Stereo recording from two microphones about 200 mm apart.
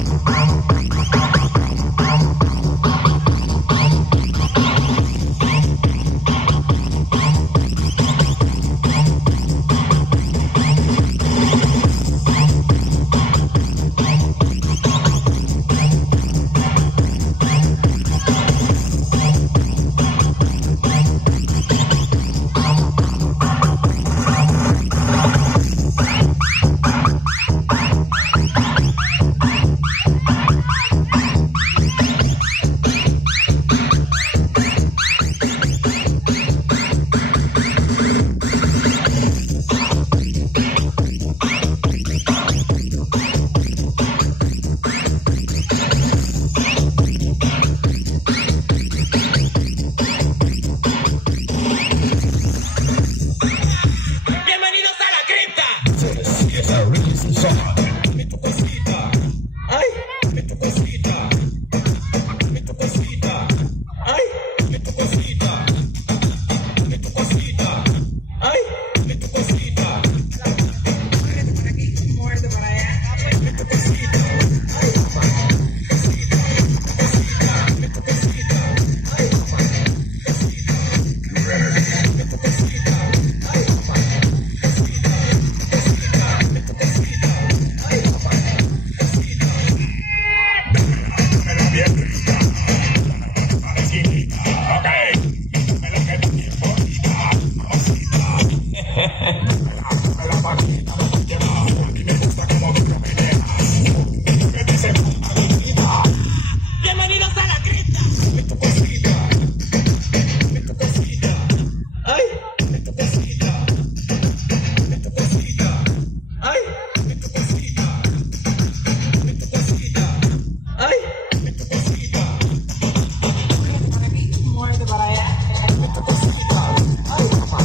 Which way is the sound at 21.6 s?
40° left (ahead or behind).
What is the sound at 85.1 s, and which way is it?
Music, 60° left (ahead or behind).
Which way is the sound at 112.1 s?
40° left (ahead or behind).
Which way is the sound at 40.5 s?
45° right (ahead or behind).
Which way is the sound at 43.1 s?
40° left (ahead or behind).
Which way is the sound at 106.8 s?
25° left (ahead or behind).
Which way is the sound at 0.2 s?
15° left (ahead or behind).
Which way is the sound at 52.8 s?
60° left (ahead or behind).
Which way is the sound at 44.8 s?
60° left (ahead or behind).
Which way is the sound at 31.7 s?
40° left (ahead or behind).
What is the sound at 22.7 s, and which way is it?
Music, 5° left (ahead or behind).